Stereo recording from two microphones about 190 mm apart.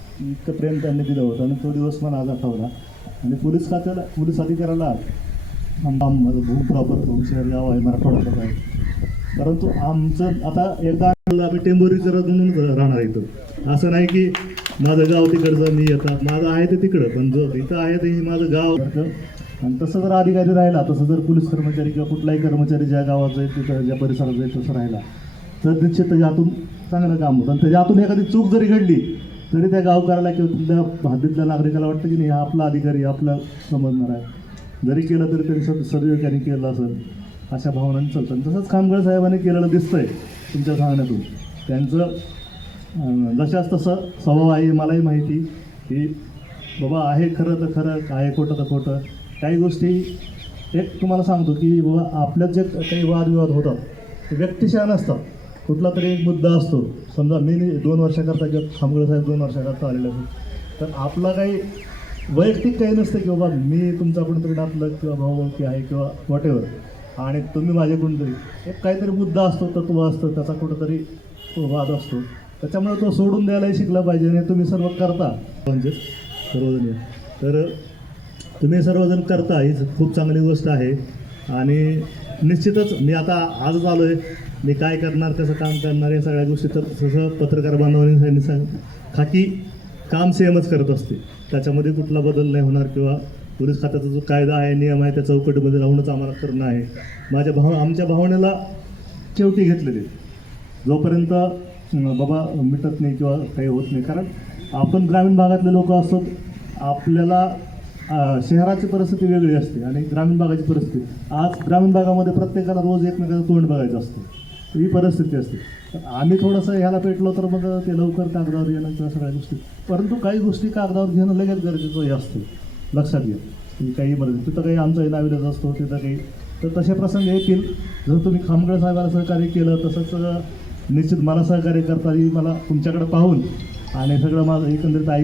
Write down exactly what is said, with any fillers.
इतकं प्रेम त्यांनी दिलं होतं आणि तो दिवस मला आज आठवला. आणि पोलीस खात्याला पोलीस अधिकाऱ्याला आम माझं भूम प्रॉपर भूमशहर गाव आहे, मराठवाड्यात आहे. परंतु आमचं आता एकदा आम्ही टेंभोरीचं म्हणून राहणार इथं. असं नाही की माझं गाव तिकडचं मी येतात, माझं आहे ते तिकडं, पण जो इथं आहे ते माझं गाव. आणि तसं जर अधिकारी राहिला, तसं जर पोलीस कर्मचारी किंवा कुठलाही कर्मचारी ज्या गावात जाईल तिथं ज्या परिसरात जाईल तसं राहिला तर निश्चित त्याच्यातून चांगलं काम होतं. आणि त्याच्यातून एखादी चूक जरी घडली तरी त्या गावकऱ्याला किंवा तिथल्या हद्दीतल्या नागरिकाला वाटतं की नाही हा आपला अधिकारी आपला समजणार आहे, जरी केलं तरी तरी सद सदविवेकाने केलं असेल अशा भावनांनी चालतं. तसंच खामगाव साहेबांनी केलेलं दिसतंय तुमच्या सांगण्यातून. त्यांचं जशाच तसं स्वभाव आहे. मलाही माहिती की बाबा आहे खरं तर खरं, आहे खोटं तर खोटं. काही गोष्टी एक तुम्हाला सांगतो की बाबा आपल्यात जे काही वादविवाद होतात ते व्यक्तिशः नसतात. कुठला तरी एक मुद्दा असतो, समजा मी दोन वर्षाकरता किंवा खामगाव साहेब दोन वर्षाकरता आलेले असतो, तर आपला काही वैयक्तिक काही नसतं की बाबा मी तुमचा कोणतरी नातलं किंवा भाऊभाऊकी आहे किंवा वॉटेवर आणि तुम्ही माझे कोणतरी. एक काहीतरी मुद्दा असतो, तत्व असतं, त्याचा कुठंतरी तो वाद असतो. त्याच्यामुळे तो सोडून द्यायलाही शिकला पाहिजे. आणि तुम्ही सर्व करता म्हणजे सर्वजण, तर तुम्ही सर्वजण करता ही खूप चांगली गोष्ट आहे. आणि निश्चितच मी आता आजच आलो आहे, मी काय करणार कसं काम करणार या सगळ्या गोष्टी तर तसं पत्रकार बांधवांनी सांग खाकी काम सेमच करत असते. त्याच्यामध्ये कुठला बदल नाही होणार किंवा पोलीस खात्याचा जो कायदा आहे नियम आहे त्या चौकटीमध्ये राहूनच आम्हाला करणं आहे. माझ्या भाव आमच्या भावनेला शेवटी घेतलेली जोपर्यंत बाबा मिटत नाही किंवा काही होत नाही. कारण आपण ग्रामीण भागातले लोक असतो, आपल्याला शहराची परिस्थिती वेगळी असते आणि ग्रामीण भागाची परिस्थिती. आज ग्रामीण भागामध्ये प्रत्येकाला रोज एकमेकाचं तोंड बघायचं असतं, ही परिस्थिती असते. तर आम्ही थोडंसं ह्याला पेटलो तर मग ते लवकर कागदावर येणं किंवा सगळ्या गोष्टी. परंतु काही गोष्टी कागदावर घेणं लगेच गरजेचं हे असतं, लक्षात घ्या. की काही मर्यादा तिथं काही आमचाही नाविलाज असतो, तिथं काही तर तसे प्रसंग येतील. जर तुम्ही खामगाव साहेबांना सहकार्य केलं तसंच निश्चित मला सहकार्य करता येईल. मला तुमच्याकडे पाहून आणि सगळं माझं एकंदरीत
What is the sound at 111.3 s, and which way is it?
A man's voice, 5° right (ahead or behind).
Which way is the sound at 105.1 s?
10° right (ahead or behind).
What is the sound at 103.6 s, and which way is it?
A man's voice, 10° right (ahead or behind).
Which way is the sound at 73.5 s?
5° right (ahead or behind).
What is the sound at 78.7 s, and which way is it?
A man's voice, 55° right (ahead or behind).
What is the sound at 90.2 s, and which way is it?
A man's voice, 65° right (ahead or behind).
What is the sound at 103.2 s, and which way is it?
A man's voice, 5° left (ahead or behind).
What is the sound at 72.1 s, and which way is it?
A man's voice, 10° left (ahead or behind).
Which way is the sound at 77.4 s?
55° right (ahead or behind).